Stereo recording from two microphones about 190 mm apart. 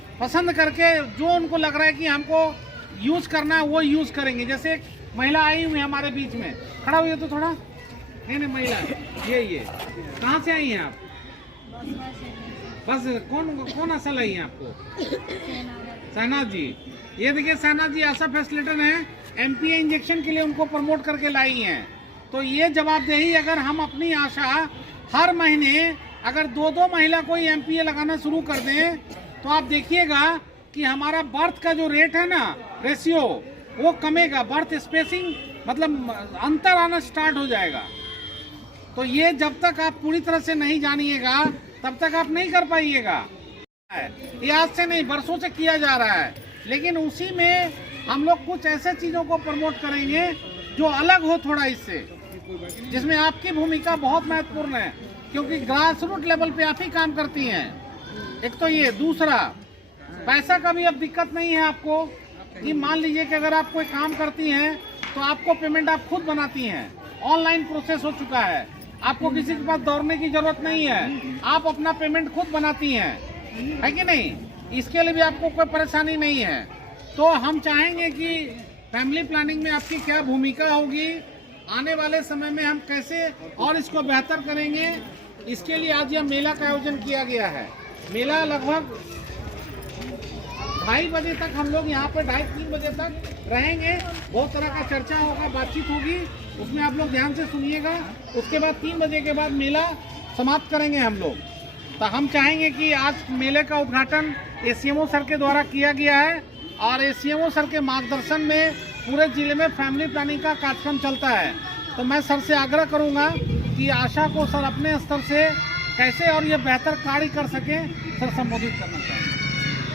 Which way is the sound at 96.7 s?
50° left (ahead or behind).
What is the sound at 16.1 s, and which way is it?
A man's voice, 65° right (ahead or behind).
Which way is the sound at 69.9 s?
20° right (ahead or behind).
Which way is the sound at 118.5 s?
65° right (ahead or behind).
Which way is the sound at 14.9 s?
70° left (ahead or behind).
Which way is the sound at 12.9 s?
65° right (ahead or behind).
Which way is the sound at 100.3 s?
20° left (ahead or behind).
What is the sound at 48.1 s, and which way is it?
A man's voice, 20° right (ahead or behind).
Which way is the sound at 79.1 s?
65° right (ahead or behind).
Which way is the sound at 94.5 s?
50° left (ahead or behind).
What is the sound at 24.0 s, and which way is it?
A man's voice, 15° right (ahead or behind).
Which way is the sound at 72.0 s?
20° right (ahead or behind).